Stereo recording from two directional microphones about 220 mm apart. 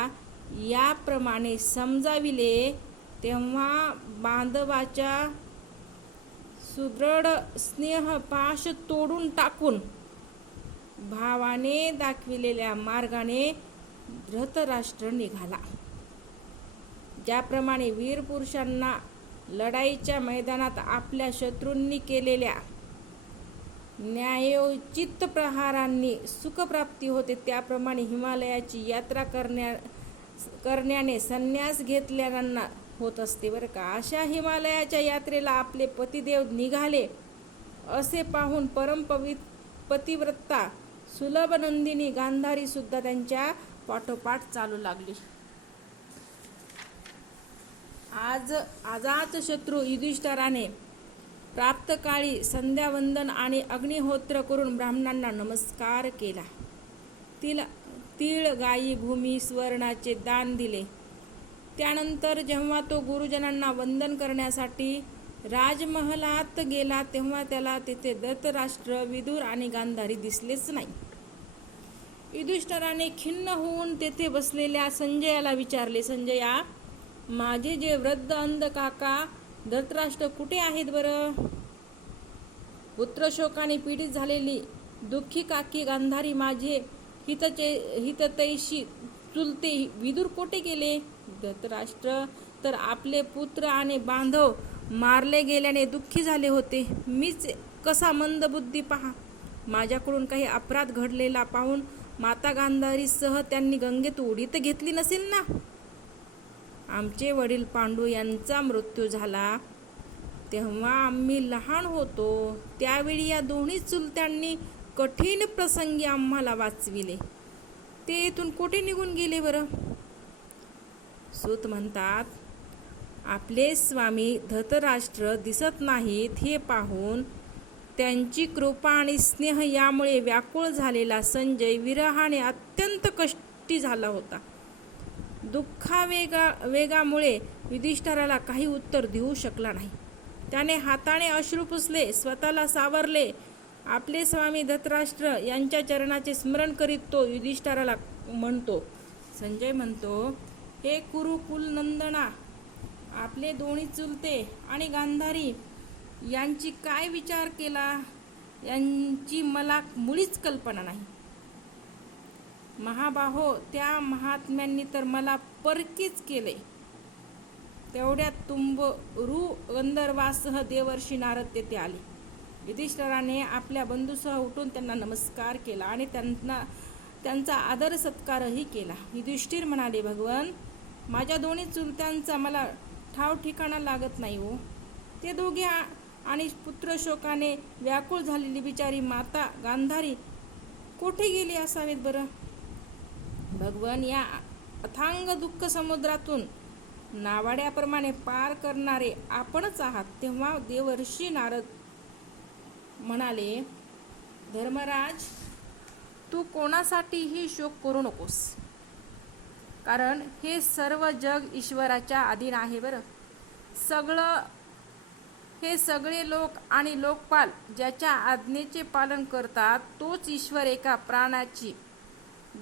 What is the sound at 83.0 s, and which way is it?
Speech, 15° right (ahead or behind).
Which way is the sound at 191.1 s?
40° right (ahead or behind).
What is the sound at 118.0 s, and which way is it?
Speech, 35° right (ahead or behind).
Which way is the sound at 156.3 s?
40° right (ahead or behind).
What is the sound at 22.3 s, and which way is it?
A woman's voice, 30° right (ahead or behind).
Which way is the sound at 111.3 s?
35° right (ahead or behind).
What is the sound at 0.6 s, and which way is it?
A woman's voice, 35° right (ahead or behind).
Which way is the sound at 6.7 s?
30° right (ahead or behind).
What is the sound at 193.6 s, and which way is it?
A woman's voice, 40° right (ahead or behind).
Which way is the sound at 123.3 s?
35° right (ahead or behind).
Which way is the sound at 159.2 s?
40° right (ahead or behind).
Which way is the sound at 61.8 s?
30° right (ahead or behind).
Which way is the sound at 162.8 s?
35° right (ahead or behind).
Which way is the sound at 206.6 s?
40° right (ahead or behind).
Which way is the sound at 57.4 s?
30° right (ahead or behind).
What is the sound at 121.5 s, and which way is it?
Speech, 35° right (ahead or behind).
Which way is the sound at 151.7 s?
40° right (ahead or behind).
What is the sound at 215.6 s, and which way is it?
A woman's voice, 45° right (ahead or behind).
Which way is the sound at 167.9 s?
40° right (ahead or behind).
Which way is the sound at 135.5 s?
35° right (ahead or behind).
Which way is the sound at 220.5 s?
45° right (ahead or behind).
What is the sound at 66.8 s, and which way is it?
A woman's voice, 30° right (ahead or behind).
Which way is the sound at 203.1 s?
35° right (ahead or behind).